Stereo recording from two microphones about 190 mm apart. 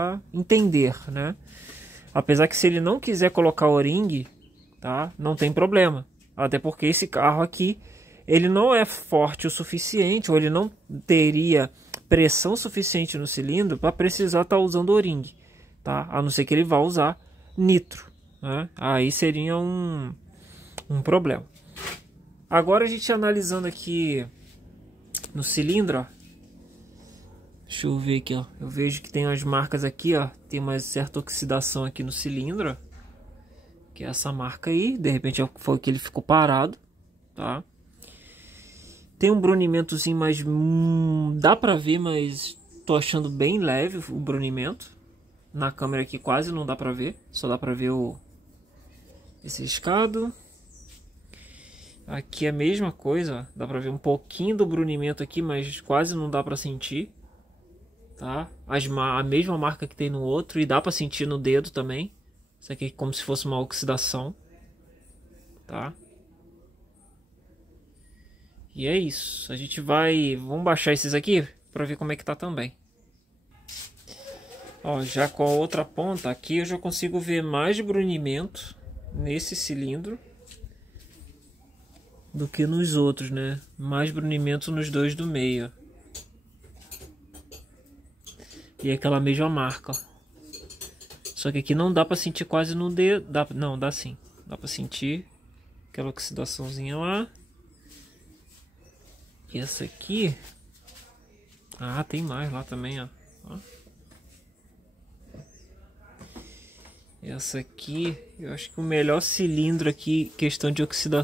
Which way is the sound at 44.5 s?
15° right (ahead or behind).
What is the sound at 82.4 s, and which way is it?
Speech, 15° right (ahead or behind).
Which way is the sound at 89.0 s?
10° right (ahead or behind).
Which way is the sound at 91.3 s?
5° right (ahead or behind).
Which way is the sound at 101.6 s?
10° right (ahead or behind).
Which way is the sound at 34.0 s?
5° right (ahead or behind).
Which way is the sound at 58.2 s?
Centre (ahead or behind).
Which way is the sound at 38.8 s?
15° right (ahead or behind).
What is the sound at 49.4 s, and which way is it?
Speech, 20° right (ahead or behind).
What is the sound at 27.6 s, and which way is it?
Speech, 25° right (ahead or behind).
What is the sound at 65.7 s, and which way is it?
Speech, centre (ahead or behind).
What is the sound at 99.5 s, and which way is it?
Speech, 10° right (ahead or behind).